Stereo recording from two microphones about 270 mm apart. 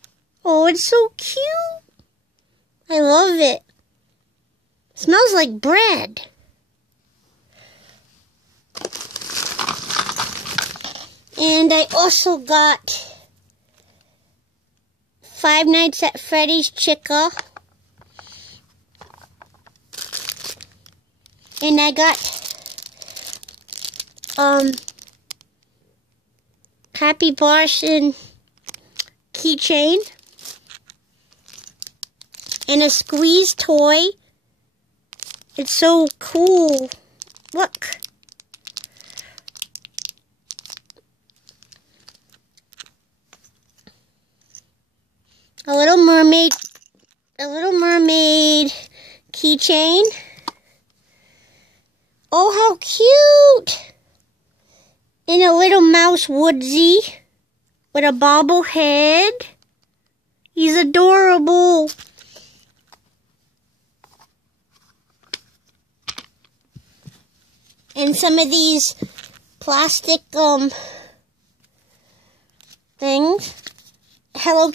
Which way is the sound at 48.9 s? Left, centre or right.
Right.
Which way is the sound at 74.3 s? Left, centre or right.
Right.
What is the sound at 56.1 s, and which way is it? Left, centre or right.
Speech, centre.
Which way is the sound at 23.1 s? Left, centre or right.
Centre.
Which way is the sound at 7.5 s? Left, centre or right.
Centre.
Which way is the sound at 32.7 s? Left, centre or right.
Right.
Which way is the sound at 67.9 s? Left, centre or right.
Right.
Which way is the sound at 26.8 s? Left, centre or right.
Right.